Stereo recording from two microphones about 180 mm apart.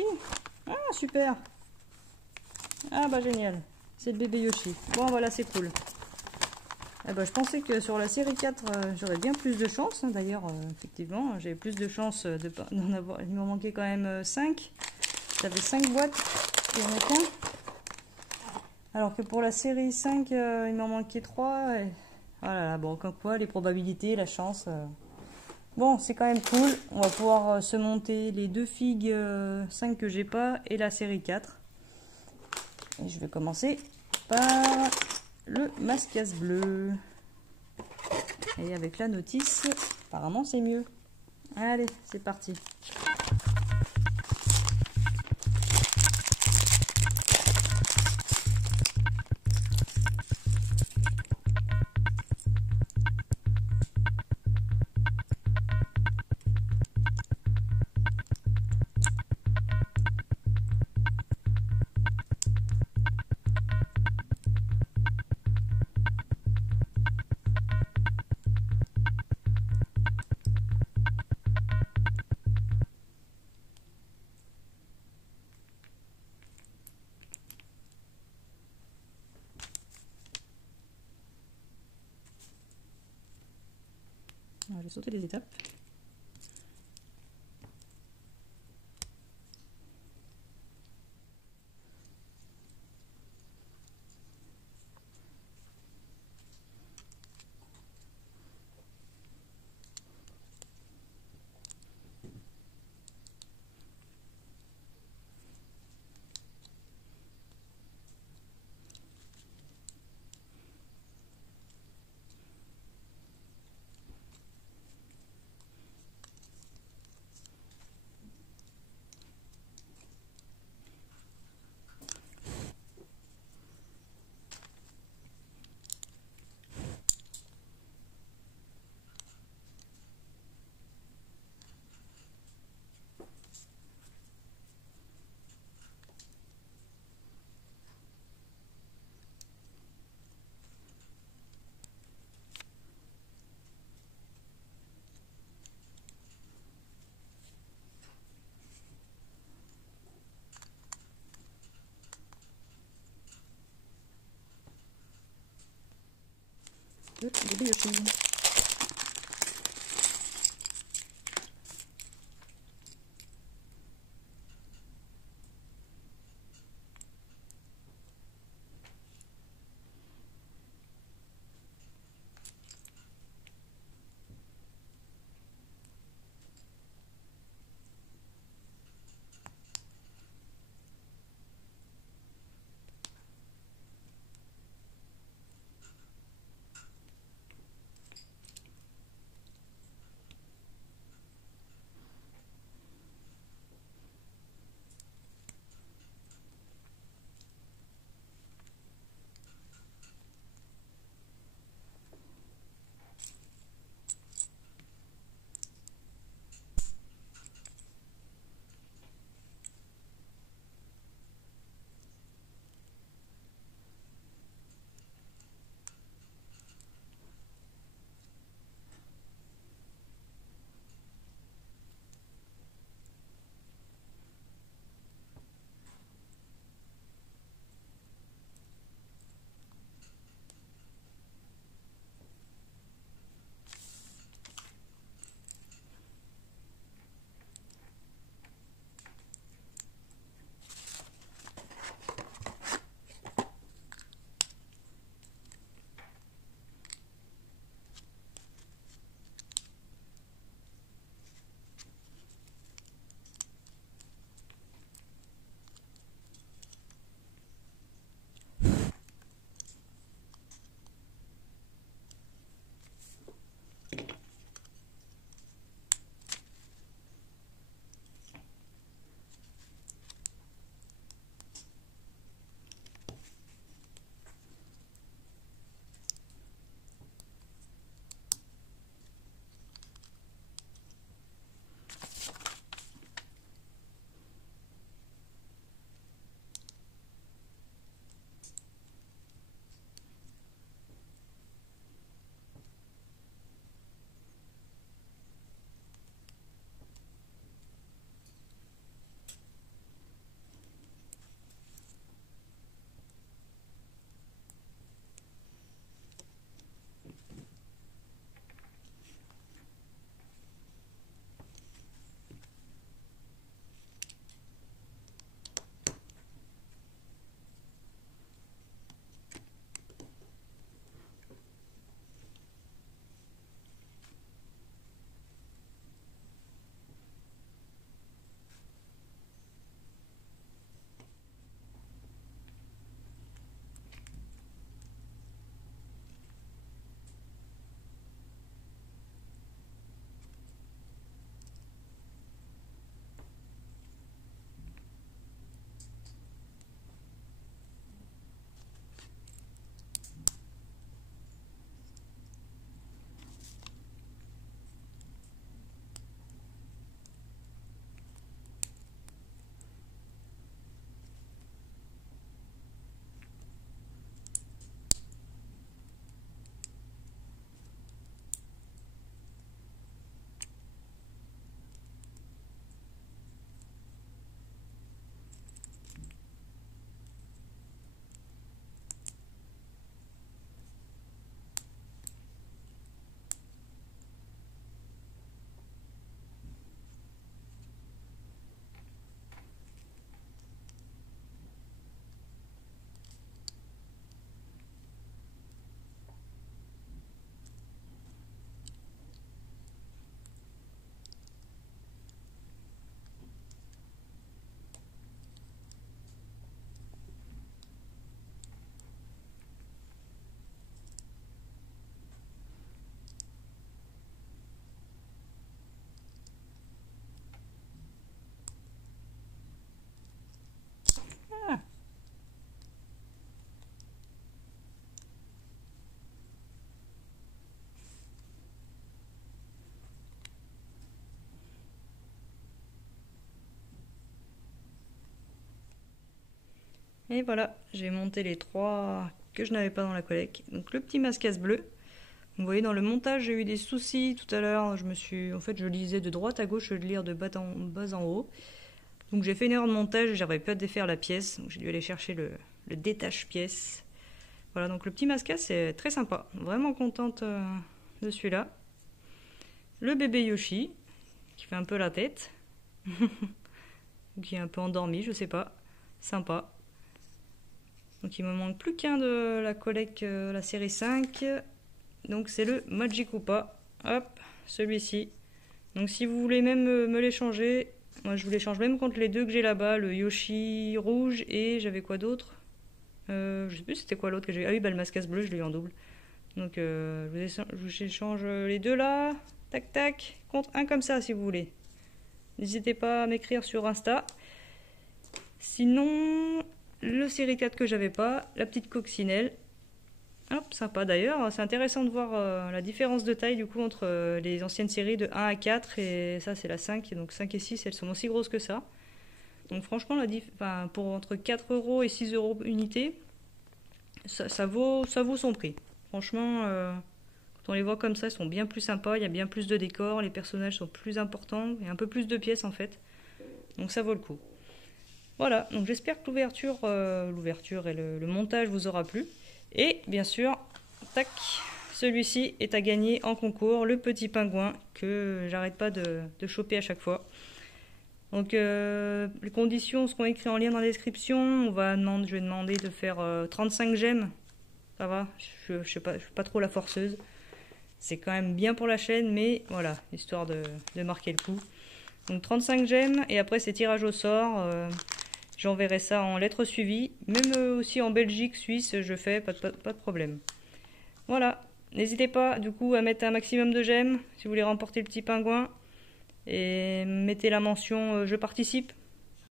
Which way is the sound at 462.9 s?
5° right (ahead or behind).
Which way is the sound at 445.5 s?
25° right (ahead or behind).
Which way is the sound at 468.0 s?
5° right (ahead or behind).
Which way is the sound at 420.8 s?
30° right (ahead or behind).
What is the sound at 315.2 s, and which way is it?
Computer keyboard, 25° right (ahead or behind).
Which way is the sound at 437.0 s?
5° right (ahead or behind).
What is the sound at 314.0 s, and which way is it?
Scissors, 20° right (ahead or behind).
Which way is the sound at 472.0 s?
10° right (ahead or behind).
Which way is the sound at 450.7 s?
10° right (ahead or behind).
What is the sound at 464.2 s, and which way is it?
Speech, 5° right (ahead or behind).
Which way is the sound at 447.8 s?
20° right (ahead or behind).